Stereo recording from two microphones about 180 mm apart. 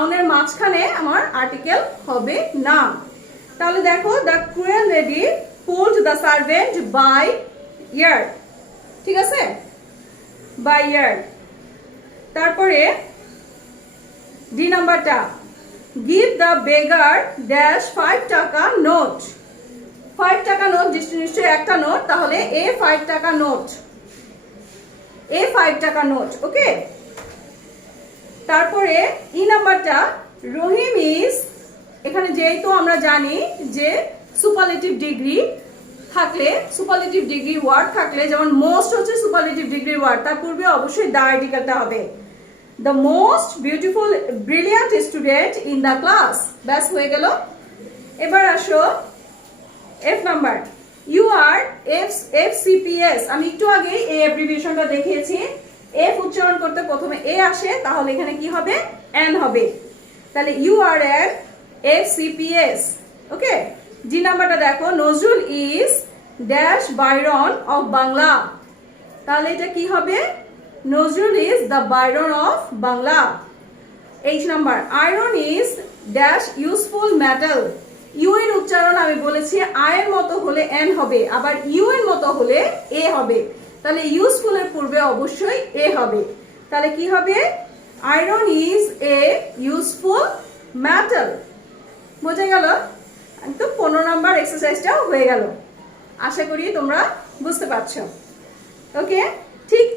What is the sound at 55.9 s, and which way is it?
A woman's voice, 15° left (ahead or behind).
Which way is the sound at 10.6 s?
15° left (ahead or behind).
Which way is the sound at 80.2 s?
15° left (ahead or behind).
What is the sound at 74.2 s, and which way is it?
A woman's voice, 10° left (ahead or behind).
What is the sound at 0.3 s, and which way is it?
A woman's voice, 15° left (ahead or behind).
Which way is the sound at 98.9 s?
10° left (ahead or behind).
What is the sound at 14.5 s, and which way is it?
A woman's voice, 15° left (ahead or behind).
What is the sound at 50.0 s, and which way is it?
A woman's voice, 10° left (ahead or behind).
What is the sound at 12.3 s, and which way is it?
A woman's voice, 10° left (ahead or behind).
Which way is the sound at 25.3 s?
15° left (ahead or behind).